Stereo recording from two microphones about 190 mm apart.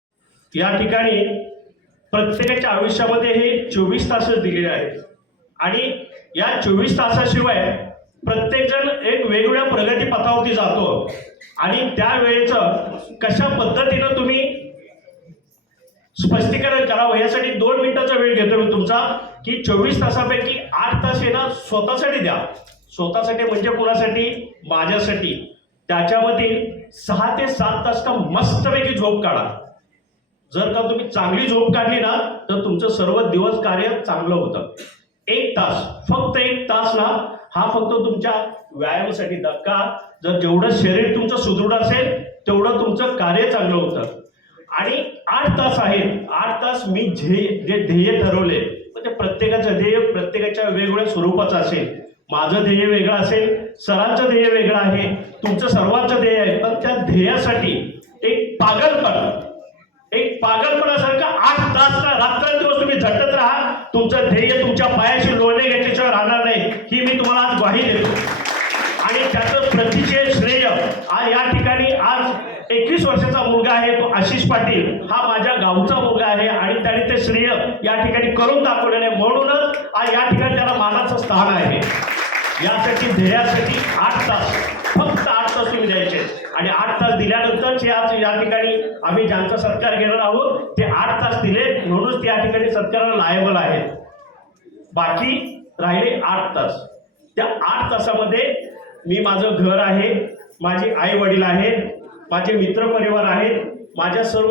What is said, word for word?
या ठिकाणी प्रत्येकाच्या आयुष्यामध्ये हे चोवीस तासच दिलेले आहेत आणि या चोवीस तासाशिवाय प्रत्येकजण एक वेगवेगळ्या प्रगती पथावरती जातो आणि त्यावेळेचं कशा पद्धतीनं तुम्ही स्पष्टीकरण करावं यासाठी दोन मिनिटाचा वेळ घेतो मी तुमचा की चोवीस तासापैकी आठ तास हे ना स्वतःसाठी द्या. स्वतःसाठी म्हणजे कोणासाठी? माझ्यासाठी. त्याच्यामधील सहा ते सात तास का मस्तपैकी झोप काढा. जर का तुम्ही चांगली झोप काढली ना तर तुमचं सर्व दिवस कार्य चांगलं होतं. एक तास, फक्त एक तास ना हा फक्त तुमच्या व्यायामासाठी द्या. का? जर जेवढं शरीर तुमचं सुदृढ असेल तेवढं तुमचं कार्य चांगलं होतं. आणि आठ तास आहेत. आठ तास मी जे जे ध्येय ठरवले म्हणजे प्रत्येकाचं ध्येय प्रत्येकाच्या वेगवेगळ्या स्वरूपाचं असेल. माझं ध्येय वेगळं असेल, सरांचं ध्येय वेगळं आहे, तुमचं सर्वांचं ध्येय आहे. पण त्या ध्येयासाठी एक पागलपण एक पागलपणासारखं आठ तास रात्रंदिवस तुम्ही झटत राहा. तुमचं ध्येय तुमच्या पायाशी लोळणे घेतल्याशिवाय राहणार नाही ही मी तुम्हाला आज ग्वाही देतो. आणि त्याचं प्रतिशय श्रेय आज या ठिकाणी आज एकवीस वर्षाचा मुलगा आहे तो आशिष पाटील हा माझ्या गावचा मुलगा आहे आणि त्याने ते श्रेय या ठिकाणी करून दाखवलेलं आहे. म्हणूनच आज या ठिकाणी त्याला मानाचं स्थान आहे. यासाठी ध्येयासाठी आठ तास, फक्त आठ तास तुम्ही द्यायचे आणि आठ तास दिल्यानंतरच आज या ठिकाणी आम्ही ज्यांचा सत्कार घेणार आहोत ते आठ तास दिले म्हणूनच त्या ठिकाणी सत्काराला लायबल आहेत. बाकी राहिले आठ तास. त्या आठ तासामध्ये मी माझं घर आहे, माझे आई वडील आहेत, माझे मित्रपरिवार आहेत, माझ्या सर्व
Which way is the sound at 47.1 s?
60° left (ahead or behind).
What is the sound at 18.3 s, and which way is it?
A man's voice, 60° left (ahead or behind).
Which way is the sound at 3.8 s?
60° left (ahead or behind).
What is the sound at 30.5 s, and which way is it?
A man's voice, 60° left (ahead or behind).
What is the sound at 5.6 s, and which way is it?
A man's voice, 60° left (ahead or behind).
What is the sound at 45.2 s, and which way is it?
Music, 55° left (ahead or behind).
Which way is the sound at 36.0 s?
60° left (ahead or behind).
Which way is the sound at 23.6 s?
60° left (ahead or behind).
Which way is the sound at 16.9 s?
60° left (ahead or behind).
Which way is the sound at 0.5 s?
60° left (ahead or behind).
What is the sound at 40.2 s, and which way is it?
A man's voice, 60° left (ahead or behind).